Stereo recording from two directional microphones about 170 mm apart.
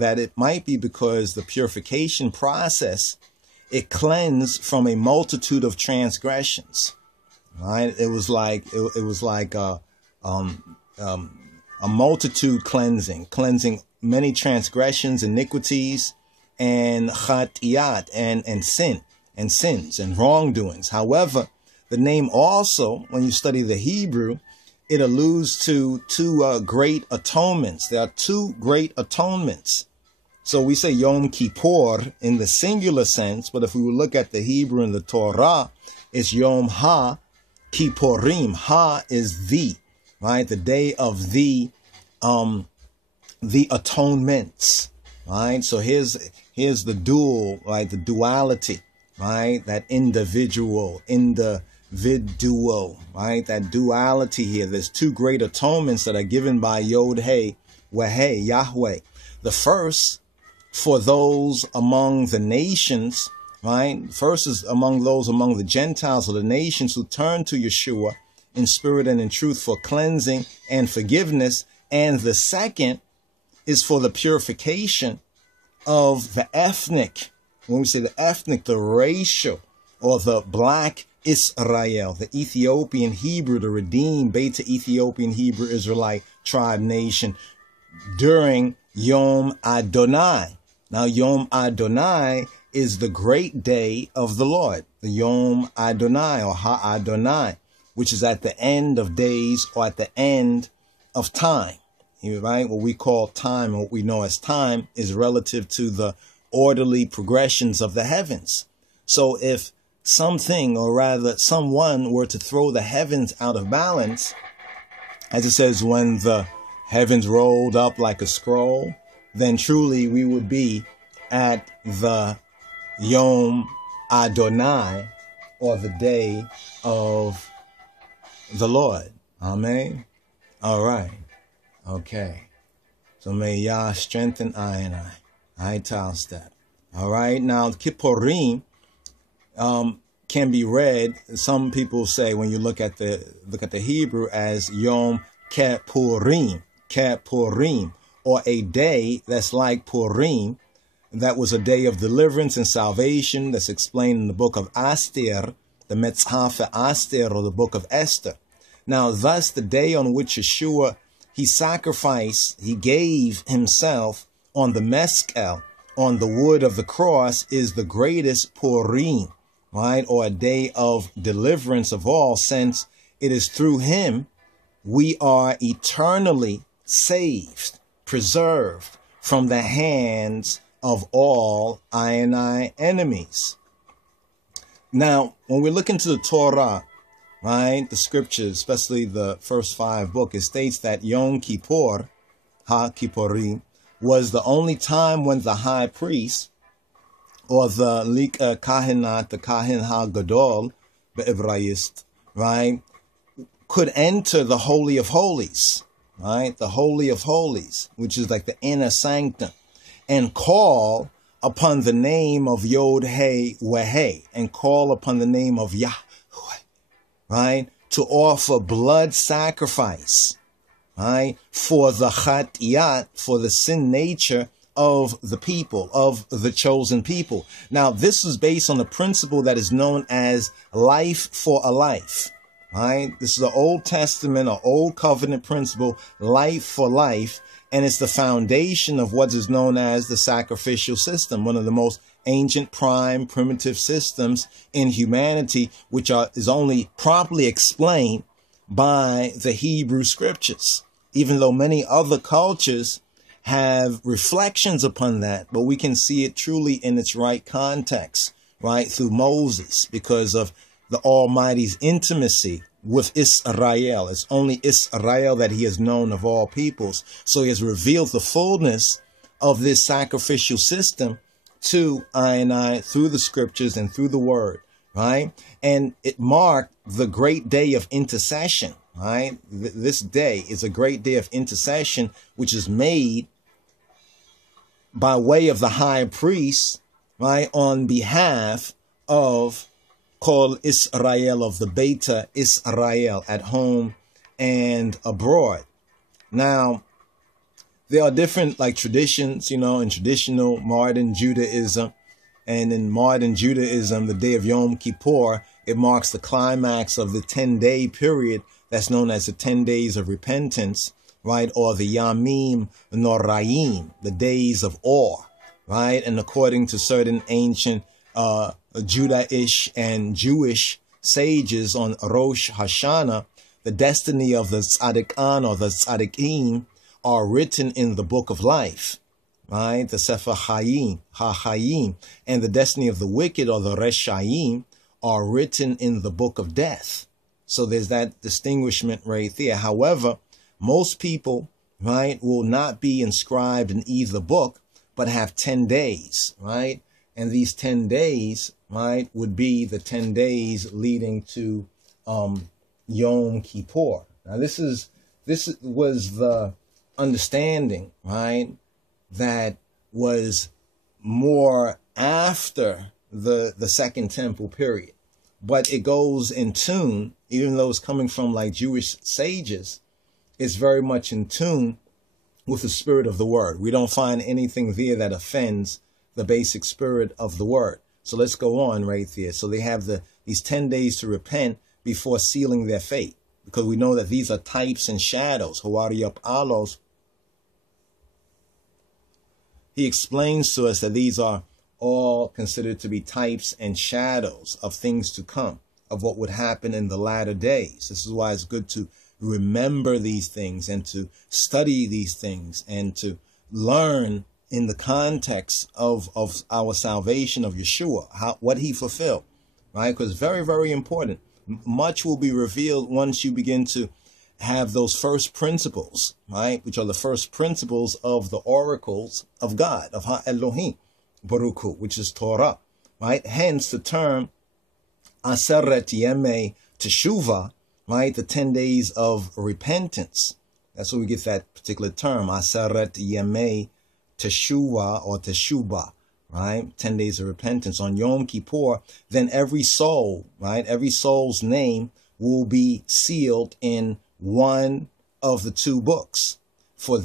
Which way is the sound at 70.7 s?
40° right (ahead or behind).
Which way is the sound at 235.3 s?
45° right (ahead or behind).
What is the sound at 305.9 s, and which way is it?
Speech, 45° right (ahead or behind).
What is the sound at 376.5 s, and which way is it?
Speech, 40° right (ahead or behind).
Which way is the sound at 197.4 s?
40° right (ahead or behind).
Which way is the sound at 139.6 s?
40° right (ahead or behind).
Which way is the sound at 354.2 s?
45° right (ahead or behind).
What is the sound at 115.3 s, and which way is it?
Speech, 40° right (ahead or behind).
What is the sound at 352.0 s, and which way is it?
Speech, 45° right (ahead or behind).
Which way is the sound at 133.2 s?
40° right (ahead or behind).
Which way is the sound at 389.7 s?
35° right (ahead or behind).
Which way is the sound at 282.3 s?
40° right (ahead or behind).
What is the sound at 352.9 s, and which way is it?
Speech, 45° right (ahead or behind).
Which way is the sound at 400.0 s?
40° right (ahead or behind).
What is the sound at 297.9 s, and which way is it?
Speech, 45° right (ahead or behind).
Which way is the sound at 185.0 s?
45° right (ahead or behind).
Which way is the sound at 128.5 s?
40° right (ahead or behind).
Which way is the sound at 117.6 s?
35° right (ahead or behind).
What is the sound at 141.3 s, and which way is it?
Speech, 40° right (ahead or behind).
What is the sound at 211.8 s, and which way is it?
Speech, 40° right (ahead or behind).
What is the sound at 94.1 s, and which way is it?
Speech, 35° right (ahead or behind).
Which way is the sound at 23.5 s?
35° right (ahead or behind).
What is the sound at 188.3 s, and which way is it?
Speech, 40° right (ahead or behind).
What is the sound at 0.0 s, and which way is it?
Speech, 40° right (ahead or behind).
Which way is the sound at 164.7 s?
40° right (ahead or behind).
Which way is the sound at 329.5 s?
40° right (ahead or behind).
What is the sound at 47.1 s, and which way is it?
Speech, 35° right (ahead or behind).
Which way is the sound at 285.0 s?
40° right (ahead or behind).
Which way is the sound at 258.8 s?
40° right (ahead or behind).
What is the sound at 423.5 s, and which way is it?
Speech, 45° right (ahead or behind).